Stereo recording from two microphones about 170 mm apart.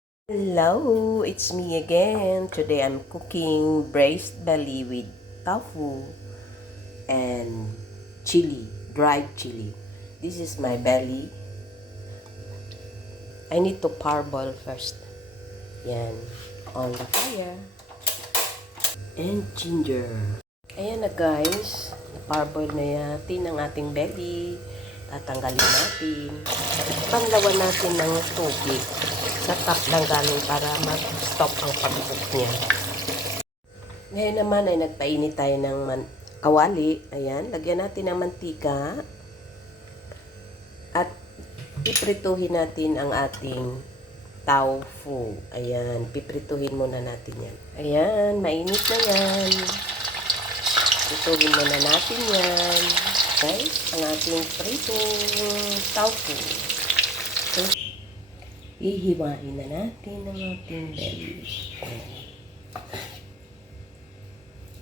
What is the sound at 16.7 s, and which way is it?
Speech, 15° left (ahead or behind).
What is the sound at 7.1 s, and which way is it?
Speech, 15° left (ahead or behind).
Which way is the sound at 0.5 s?
15° left (ahead or behind).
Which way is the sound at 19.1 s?
10° left (ahead or behind).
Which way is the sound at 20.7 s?
Centre (ahead or behind).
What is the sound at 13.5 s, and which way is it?
Cutlery, 5° left (ahead or behind).